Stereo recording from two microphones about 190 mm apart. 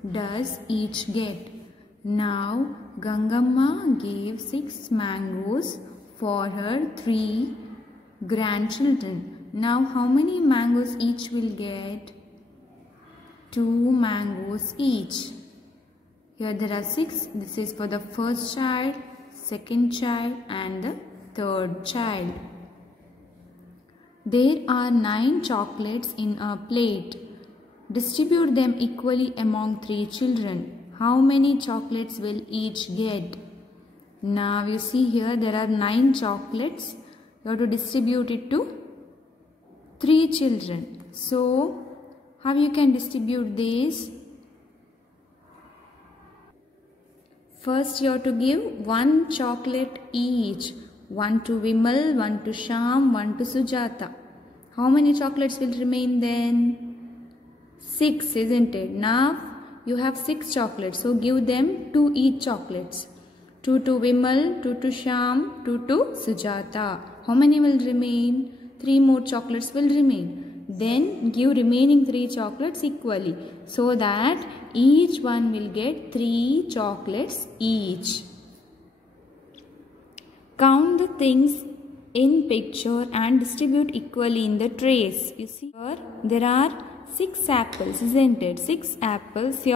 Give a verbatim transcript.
does each get? Now Gangamma gave six mangoes for her three grandchildren. Now how many mangoes each will get? Two mangoes each. Here there are six. This is for the first child, second child and the third child. There are nine chocolates in a plate. Distribute them equally among three children. How many chocolates will each get? Now you see here there are nine chocolates. You have to distribute it to three children. So how you can distribute these? First you have to give one chocolate each. One to Vimal, one to Shyam, one to Sujata. How many chocolates will remain then? Six, isn't it? Now you have six chocolates, so give them two each chocolates. Two to Vimal, two to Shyam, two to Sujata. How many will remain? Three more chocolates will remain. Then give remaining three chocolates equally, so that each one will get three chocolates each. Count the things in picture and distribute equally in the trays. You see here there are six apples, isn't it? Six apples.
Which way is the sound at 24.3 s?
25° left (ahead or behind).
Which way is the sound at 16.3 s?
25° left (ahead or behind).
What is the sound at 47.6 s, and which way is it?
A woman's voice, 30° left (ahead or behind).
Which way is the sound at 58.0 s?
25° left (ahead or behind).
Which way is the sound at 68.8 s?
25° left (ahead or behind).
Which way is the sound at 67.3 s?
25° left (ahead or behind).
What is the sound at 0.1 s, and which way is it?
A woman's voice, 25° left (ahead or behind).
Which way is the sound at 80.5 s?
35° left (ahead or behind).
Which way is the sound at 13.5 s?
25° left (ahead or behind).